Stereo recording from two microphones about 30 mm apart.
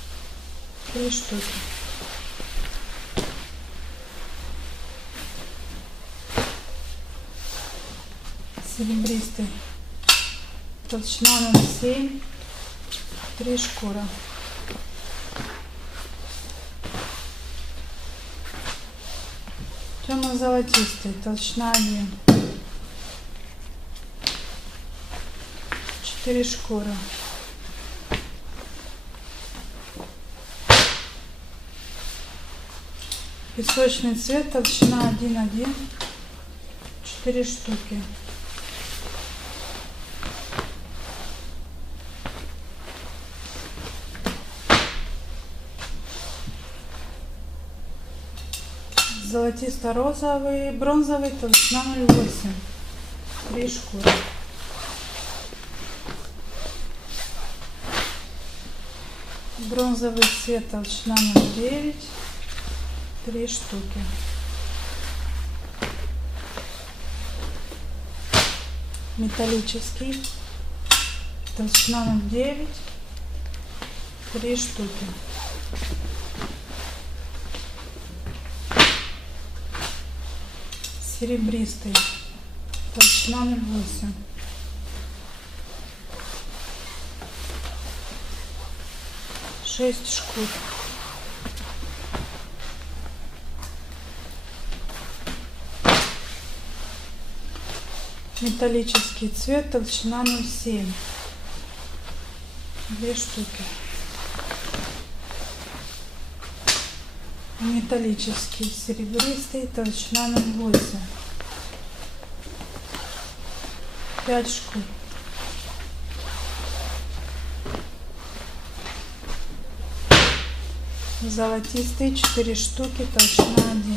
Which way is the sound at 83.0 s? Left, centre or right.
Centre.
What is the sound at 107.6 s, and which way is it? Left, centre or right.
Speech, left.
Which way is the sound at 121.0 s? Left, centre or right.
Left.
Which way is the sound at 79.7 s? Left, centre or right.
Left.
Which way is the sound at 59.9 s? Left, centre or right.
Centre.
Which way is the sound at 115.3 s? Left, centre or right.
Left.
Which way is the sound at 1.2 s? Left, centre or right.
Centre.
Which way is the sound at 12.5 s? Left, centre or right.
Centre.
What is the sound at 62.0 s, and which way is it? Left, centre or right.
Music, centre.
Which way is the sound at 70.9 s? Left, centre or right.
Centre.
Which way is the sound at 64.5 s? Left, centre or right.
Left.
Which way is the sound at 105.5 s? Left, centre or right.
Centre.